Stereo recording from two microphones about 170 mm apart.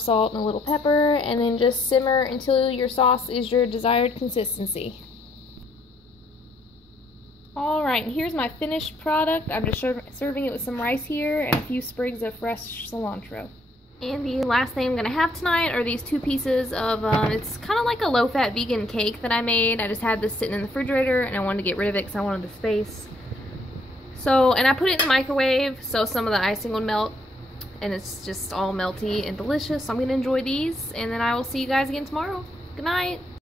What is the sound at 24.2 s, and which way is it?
A woman's voice, 5° left (ahead or behind).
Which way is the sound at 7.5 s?
5° left (ahead or behind).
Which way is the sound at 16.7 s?
5° left (ahead or behind).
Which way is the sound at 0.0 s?
30° left (ahead or behind).